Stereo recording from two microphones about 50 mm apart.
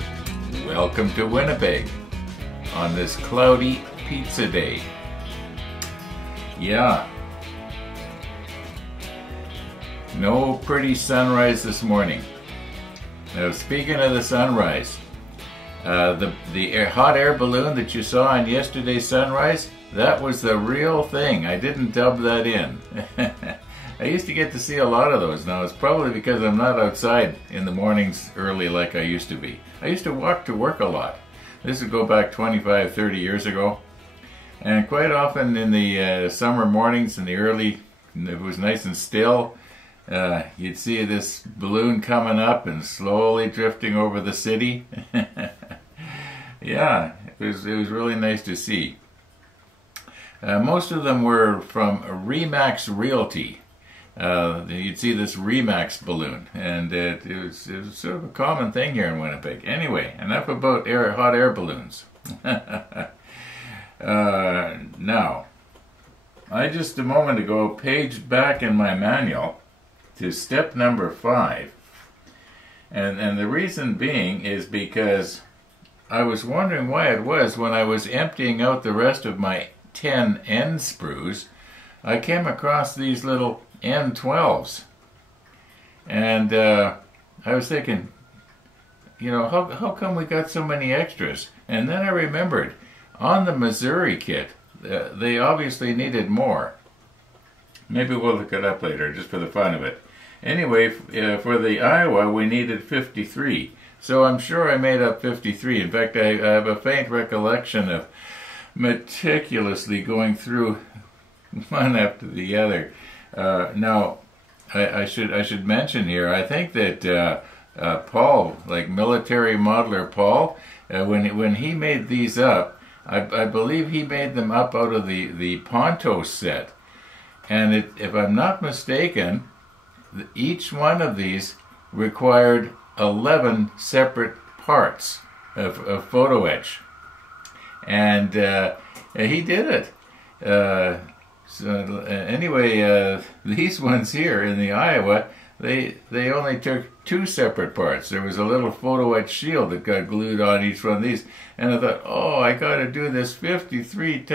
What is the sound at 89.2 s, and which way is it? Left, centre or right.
Speech, right.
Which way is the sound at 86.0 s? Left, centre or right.
Right.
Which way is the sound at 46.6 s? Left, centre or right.
Right.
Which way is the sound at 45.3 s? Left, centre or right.
Right.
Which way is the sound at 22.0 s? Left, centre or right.
Right.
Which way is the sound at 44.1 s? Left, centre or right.
Right.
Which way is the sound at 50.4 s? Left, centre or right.
Right.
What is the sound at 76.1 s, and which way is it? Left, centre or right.
Speech, right.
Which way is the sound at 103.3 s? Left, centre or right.
Right.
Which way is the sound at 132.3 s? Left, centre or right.
Right.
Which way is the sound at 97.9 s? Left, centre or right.
Centre.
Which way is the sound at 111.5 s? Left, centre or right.
Right.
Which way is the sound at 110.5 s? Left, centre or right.
Right.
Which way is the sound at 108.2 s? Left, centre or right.
Right.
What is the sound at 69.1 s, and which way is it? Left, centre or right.
Speech, centre.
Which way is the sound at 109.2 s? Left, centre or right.
Right.